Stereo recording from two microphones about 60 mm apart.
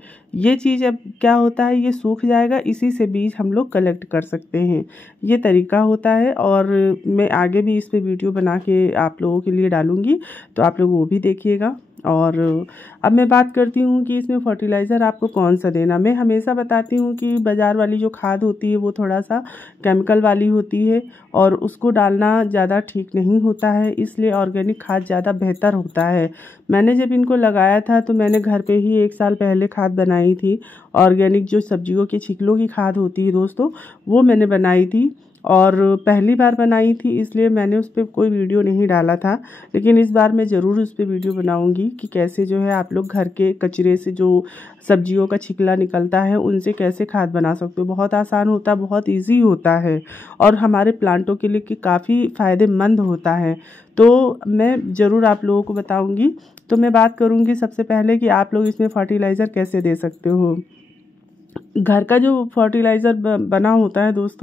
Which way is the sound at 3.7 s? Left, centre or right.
Left.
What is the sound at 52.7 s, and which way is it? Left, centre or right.
Speech, centre.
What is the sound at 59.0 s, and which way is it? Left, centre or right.
Speech, left.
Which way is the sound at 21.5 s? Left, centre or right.
Left.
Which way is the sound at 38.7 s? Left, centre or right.
Left.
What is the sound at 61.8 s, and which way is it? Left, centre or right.
Speech, left.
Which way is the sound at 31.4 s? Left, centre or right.
Centre.